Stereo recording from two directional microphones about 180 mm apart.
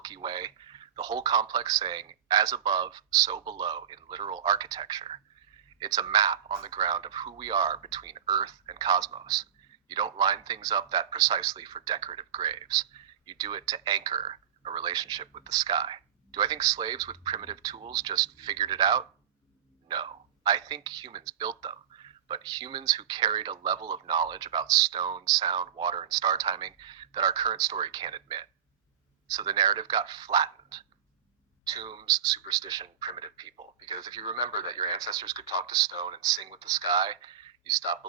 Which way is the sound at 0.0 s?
25° right (ahead or behind).